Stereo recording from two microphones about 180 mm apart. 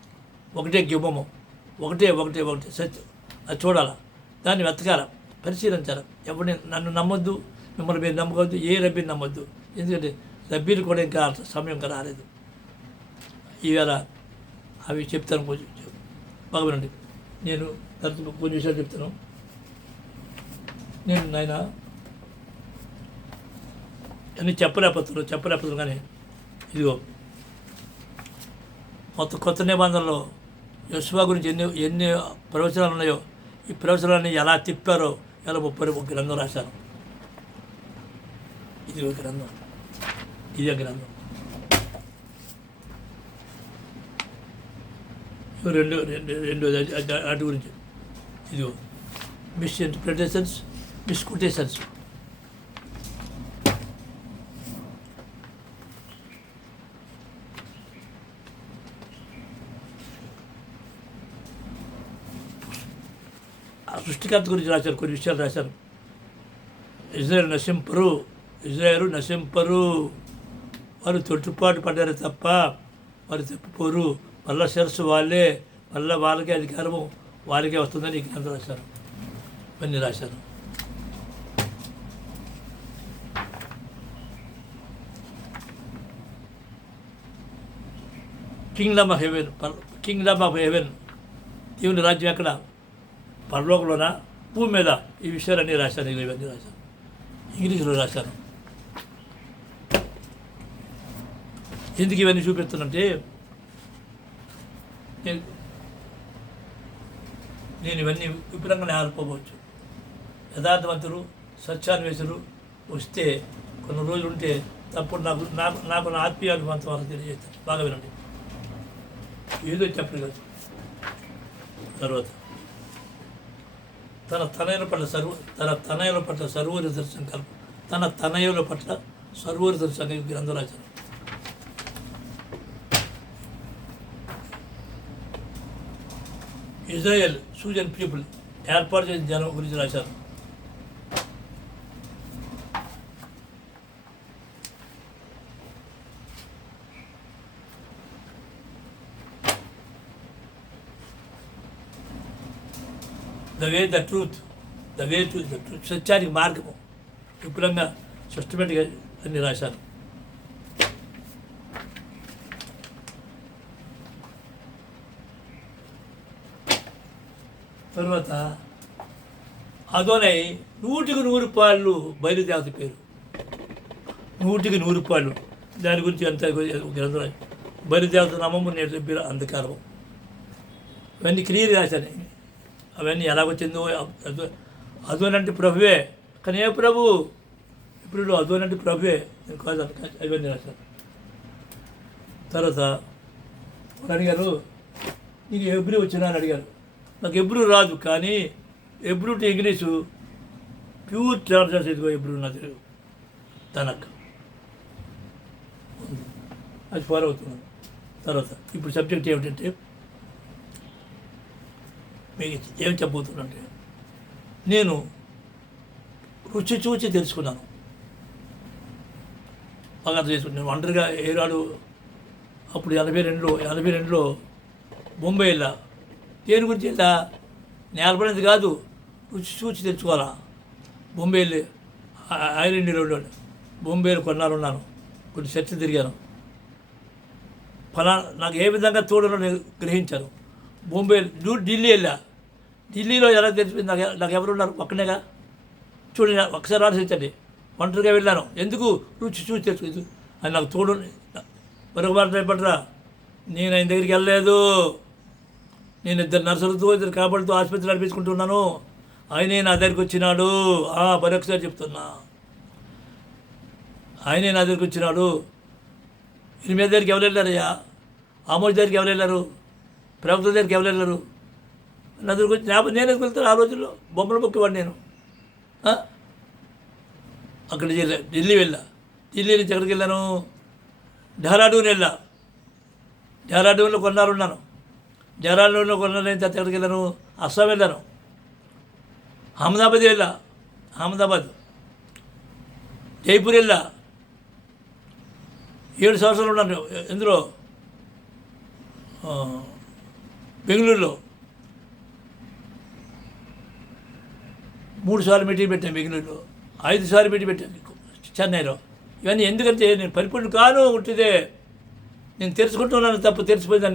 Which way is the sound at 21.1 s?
25° left (ahead or behind).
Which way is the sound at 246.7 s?
5° left (ahead or behind).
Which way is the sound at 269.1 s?
Centre (ahead or behind).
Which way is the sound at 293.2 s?
Centre (ahead or behind).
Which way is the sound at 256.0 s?
Centre (ahead or behind).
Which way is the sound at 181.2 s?
20° right (ahead or behind).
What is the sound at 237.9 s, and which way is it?
A man's voice, centre (ahead or behind).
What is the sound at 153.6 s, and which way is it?
A man's voice, centre (ahead or behind).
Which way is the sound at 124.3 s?
Centre (ahead or behind).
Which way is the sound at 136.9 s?
Centre (ahead or behind).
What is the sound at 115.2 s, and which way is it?
A man's voice, centre (ahead or behind).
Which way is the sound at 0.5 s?
Centre (ahead or behind).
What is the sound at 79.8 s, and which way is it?
A man's voice, 5° left (ahead or behind).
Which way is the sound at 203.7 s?
5° left (ahead or behind).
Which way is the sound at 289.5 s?
5° left (ahead or behind).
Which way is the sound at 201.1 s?
10° left (ahead or behind).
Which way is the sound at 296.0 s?
Centre (ahead or behind).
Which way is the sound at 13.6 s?
5° left (ahead or behind).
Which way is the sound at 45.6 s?
5° left (ahead or behind).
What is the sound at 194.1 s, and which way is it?
A man's voice, 20° left (ahead or behind).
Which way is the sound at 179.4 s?
20° right (ahead or behind).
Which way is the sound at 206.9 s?
15° left (ahead or behind).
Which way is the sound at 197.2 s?
10° left (ahead or behind).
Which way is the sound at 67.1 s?
5° left (ahead or behind).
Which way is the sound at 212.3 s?
5° left (ahead or behind).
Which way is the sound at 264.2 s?
Centre (ahead or behind).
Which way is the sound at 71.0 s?
Centre (ahead or behind).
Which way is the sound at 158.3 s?
Centre (ahead or behind).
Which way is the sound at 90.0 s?
5° left (ahead or behind).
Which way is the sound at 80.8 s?
20° left (ahead or behind).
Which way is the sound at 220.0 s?
5° left (ahead or behind).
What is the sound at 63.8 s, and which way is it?
Speech, 5° left (ahead or behind).